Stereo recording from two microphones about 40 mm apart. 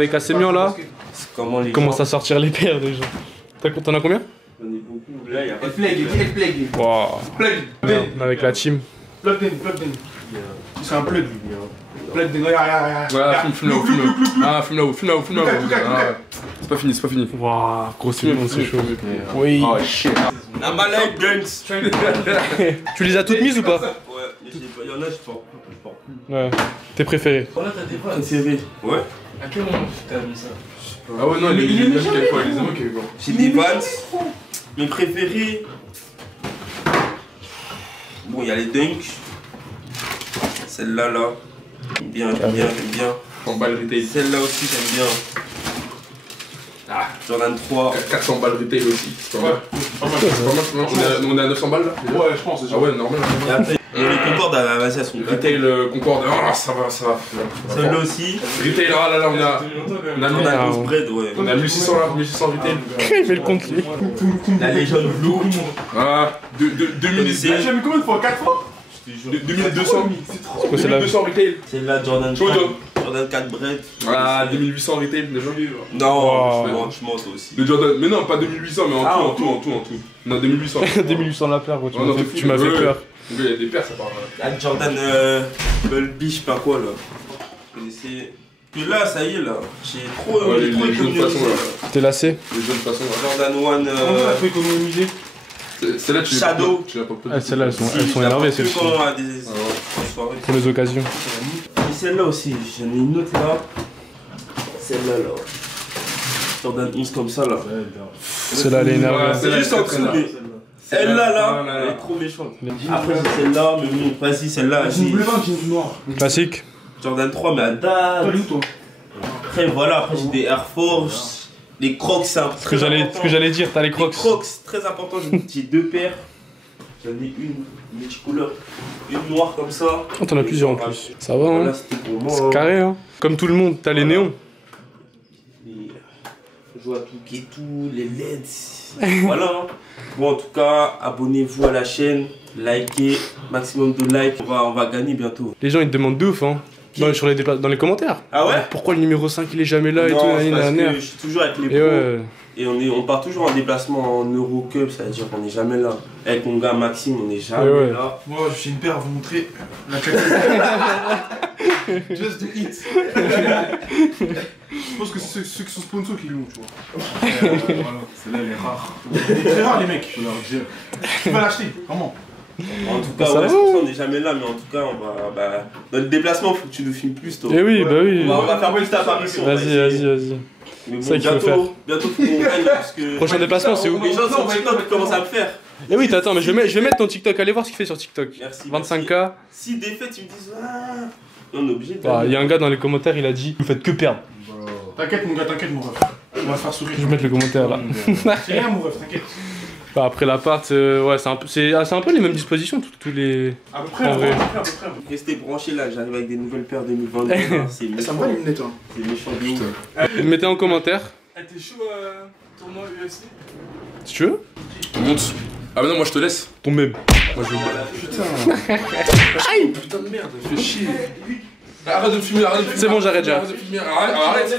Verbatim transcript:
Avec Assemian là, comment il commence à sortir les paires déjà. T'en as combien? J'en ai beaucoup. Là, il y a pas de flag. Flag. Wow. Plug. On est avec la team. Plug in, plug in. C'est un plug. Plug in. Voilà, fume là, fume là. Ah, fume là, fume là, fume là. C'est pas fini, c'est pas fini. Waouh, gros c'est bon, c'est chaud. Oui. Oh shit. La malade guns. Tu les as toutes mises ou pas? Ouais, il y en a, je porte plus. Ouais. Tes préférés? Oh là, t'as des vrais préférés. Ouais. À quel moment tu t'as mis ça? Ah ouais, non, il est mis quelques fois, les amis, quelques fois. J'ai des Vans. Mes préférés. Bon, il y a les Dunk. Celle-là, là. J'aime bien, j'aime bien, j'aime bien. cent balles retail. Celle-là aussi, j'aime bien. Ah, Jordan trois. quatre cents balles retail aussi. C'est pas mal. Pas mal, on est à neuf cents balles là? Ouais, je pense. Ah ouais, normal. Et après, les Concorde, vas-y, elles sont retail Concorde. Oh, ça va, ça va. Celle-là aussi. Retail, là, là, là, on a. On a mis un spread, ouais. On a mille six cents là, mille six cents retail. Il fait le compte, lui. La Légion Blue. Ah, deux mille dix. J'ai mis combien de fois? quatre fois? deux mille deux cents. C'est quoi celle-là? deux mille deux cents retail. Celle-là, Jordan quatre. Jordan quatre bread. Ah, deux mille huit cents retail déjà. Non, je monte aussi. De Jordan, mais non, pas deux mille huit cents, mais en tout, en tout, en tout, en tout. Non, deux mille huit cents. deux mille huit cents la paire, gros. Tu m'as fait peur. Il y a des paires, ça part. La Jordan Bulby, je sais pas quoi là. Vous connaissez. Puis là, ça y est là. J'ai trop économisé. T'es lassé? Les jeunes façons. Jordan one. On a trop économisé. Celle-là, tu Shadow. Ah, celle-là, elles sont, elles sont énervées, celles-ci. Pour les occasions. Et celle-là aussi, j'en ai une autre là. Celle-là, là. Jordan onze comme ça, là. Celle-là, elle est énervée. C'est juste en dessous, mais elle-là, là, elle est trop méchante. Après, j'ai celle-là, mais bon, vas-y, celle-là, j'ai... Classique. Jordan trois, mais à date. Après, voilà, après, j'ai des Air Force. Les Crocs, c'est un ce que j'allais dire, t'as les Crocs. Les Crocs, très important, j'ai deux paires. J'en ai une multicouleur, une noire comme ça. Oh, t'en as plusieurs en plus. Ça va, hein. C'est carré, hein. Comme tout le monde, t'as les néons. Je joue à tout et tout, les L E D. Voilà, hein. Bon, en tout cas, abonnez-vous à la chaîne, likez, maximum de likes. On va, on va gagner bientôt. Les gens, ils te demandent de ouf, hein. Dans, sur les dans les commentaires. Ah ouais? Pourquoi le numéro cinq il est jamais là? Non, et tout, parce que je suis toujours avec les pros. Et, ouais. Et on, est, on part toujours en déplacement en Eurocup, ça veut dire qu'on n'est jamais là. Avec mon gars Maxime, on n'est jamais ouais. là. Moi j'ai une paire à vous montrer. La Just do it. Je pense que c'est ceux, ceux qui sont sponsors qui l'ont, tu vois. Euh, voilà. Celle-là elle est rare. Elle est très rare les mecs, faut leur dire. Tu vas l'acheter, vraiment. En tout cas, ouais, on n'est jamais là, mais en tout cas, on va. Bah, dans le déplacement, il faut que tu nous filmes plus, toi. Eh oui, ouais, bah oui. On va, on va faire plus d'apparition. Vas-y, vas-y, vas-y. Mais bon, ça qu'il faut faire. Bientôt, faut qu'on gagne parce que. Prochain déplacement, c'est où? Les gens sur TikTok commencent à le faire. Eh oui, t'attends, mais je vais, je vais mettre ton TikTok. Allez voir ce qu'il fait sur TikTok. Merci. vingt-cinq K. Si des fêtes, ils me disent. Ah, on est obligé de. Ah, il y a un gars dans les commentaires, il a dit vous faites que perdre. T'inquiète, mon gars, t'inquiète, mon ref. On va faire sourire. Je vais mettre le commentaire là. C'est rien, mon ref, t'inquiète. Bah après l'appart, euh, ouais, c'est un, un, un peu les mêmes dispositions, tous les... À peu près, à peu près, à peu près. Restez branchés là, j'arrive avec des nouvelles paires deux mille vingt-deux. C'est méchant. Ça me va les lunettes, hein. C'est méchant de ouf. Mettez en commentaire. Eh, t'es chaud, euh, tournoi U F C? Si tu veux. On monte. Ah bah non, moi je te laisse. Ton même. Moi je veux. Putain. Aïe. Putain de merde, fais chier. Arrête de me filmer, arrête de filmer. C'est bon, j'arrête déjà. Arrête de filmer, arrête, arrête.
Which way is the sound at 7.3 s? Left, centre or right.
Centre.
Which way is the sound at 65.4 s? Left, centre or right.
Left.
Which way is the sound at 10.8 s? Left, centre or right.
Centre.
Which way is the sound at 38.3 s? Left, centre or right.
Centre.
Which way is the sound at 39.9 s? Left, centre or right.
Centre.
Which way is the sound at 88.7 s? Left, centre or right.
Centre.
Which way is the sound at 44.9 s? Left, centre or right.
Centre.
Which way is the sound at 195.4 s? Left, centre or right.
Centre.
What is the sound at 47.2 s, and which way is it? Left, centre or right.
Speech, centre.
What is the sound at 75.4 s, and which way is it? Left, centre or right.
Speech, centre.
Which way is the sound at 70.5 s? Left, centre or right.
Centre.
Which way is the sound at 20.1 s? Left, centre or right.
Centre.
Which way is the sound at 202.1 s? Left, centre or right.
Centre.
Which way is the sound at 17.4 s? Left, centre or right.
Centre.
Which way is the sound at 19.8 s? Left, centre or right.
Centre.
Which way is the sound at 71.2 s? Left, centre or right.
Left.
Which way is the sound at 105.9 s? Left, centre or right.
Centre.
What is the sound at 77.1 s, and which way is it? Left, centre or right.
A man's voice, centre.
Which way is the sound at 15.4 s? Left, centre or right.
Centre.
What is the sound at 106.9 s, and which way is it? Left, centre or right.
Speech, centre.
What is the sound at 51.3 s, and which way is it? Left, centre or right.
Speech, left.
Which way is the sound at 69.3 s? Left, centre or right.
Centre.